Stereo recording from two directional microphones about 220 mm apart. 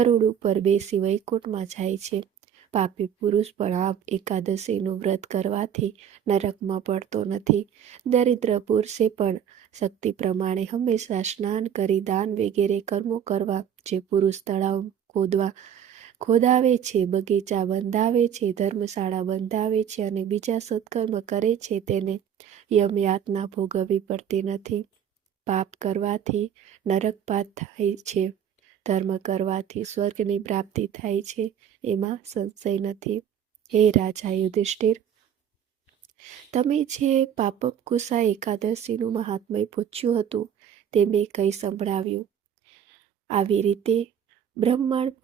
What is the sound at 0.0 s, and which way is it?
Speech, 30° right (ahead or behind).